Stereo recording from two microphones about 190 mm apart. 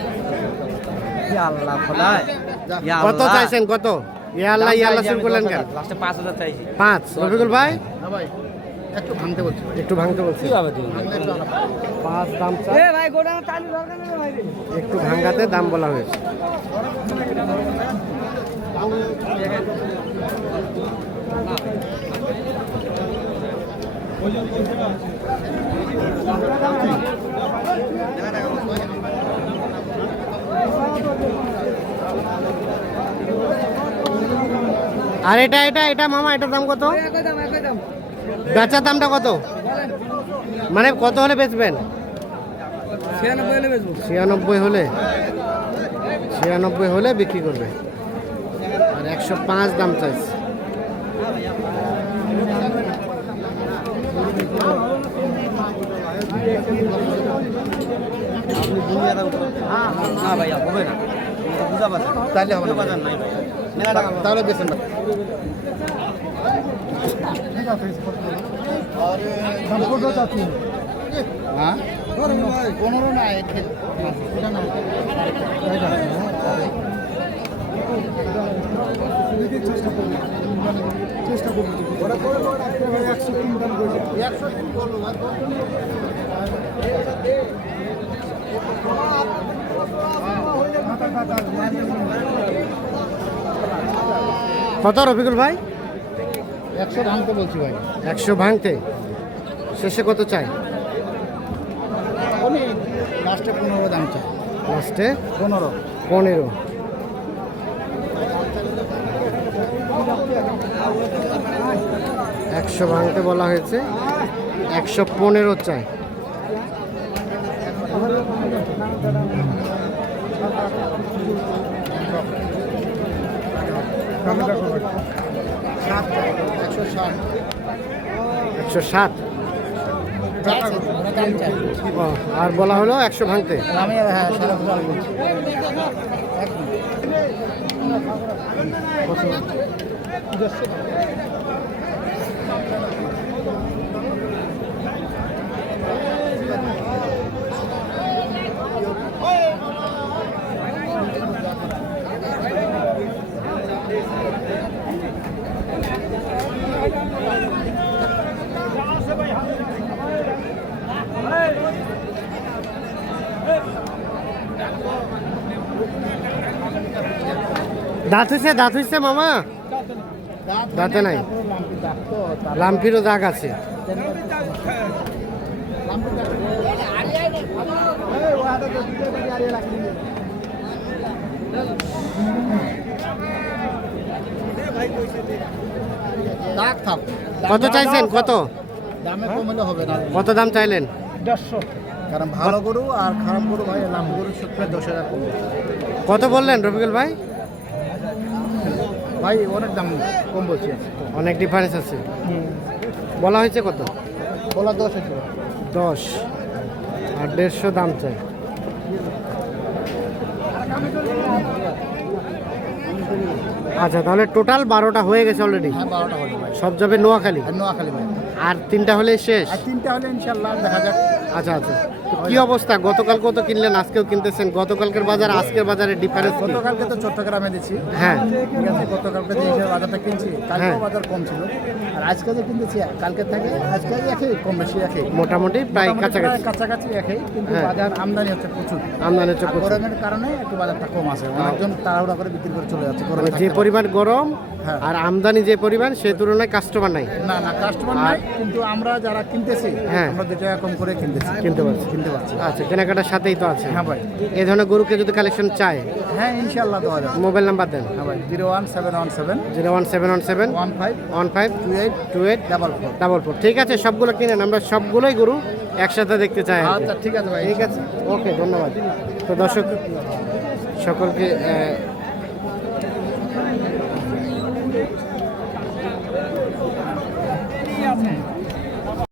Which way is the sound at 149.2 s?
35° right (ahead or behind).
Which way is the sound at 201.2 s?
Centre (ahead or behind).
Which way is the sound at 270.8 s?
5° right (ahead or behind).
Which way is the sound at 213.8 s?
10° left (ahead or behind).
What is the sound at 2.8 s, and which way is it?
A man's voice, centre (ahead or behind).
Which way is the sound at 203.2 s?
5° right (ahead or behind).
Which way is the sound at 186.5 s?
20° right (ahead or behind).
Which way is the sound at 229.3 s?
15° right (ahead or behind).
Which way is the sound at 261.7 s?
15° right (ahead or behind).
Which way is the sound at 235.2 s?
5° right (ahead or behind).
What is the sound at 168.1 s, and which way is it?
Speech, 10° right (ahead or behind).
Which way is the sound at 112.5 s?
5° right (ahead or behind).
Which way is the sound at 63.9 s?
25° right (ahead or behind).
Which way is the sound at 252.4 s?
5° right (ahead or behind).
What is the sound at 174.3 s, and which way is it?
Speech, 60° right (ahead or behind).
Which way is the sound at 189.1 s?
30° right (ahead or behind).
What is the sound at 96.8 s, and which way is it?
Speech, 30° left (ahead or behind).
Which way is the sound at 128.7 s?
5° right (ahead or behind).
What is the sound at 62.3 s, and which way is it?
Speech, centre (ahead or behind).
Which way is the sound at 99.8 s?
5° left (ahead or behind).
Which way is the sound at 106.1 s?
10° left (ahead or behind).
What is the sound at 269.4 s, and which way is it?
Speech, 10° right (ahead or behind).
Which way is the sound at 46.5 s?
5° left (ahead or behind).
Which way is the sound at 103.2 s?
45° left (ahead or behind).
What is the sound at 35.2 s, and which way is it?
Speech, centre (ahead or behind).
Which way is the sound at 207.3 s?
5° right (ahead or behind).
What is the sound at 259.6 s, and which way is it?
Speech, centre (ahead or behind).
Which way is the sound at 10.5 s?
25° left (ahead or behind).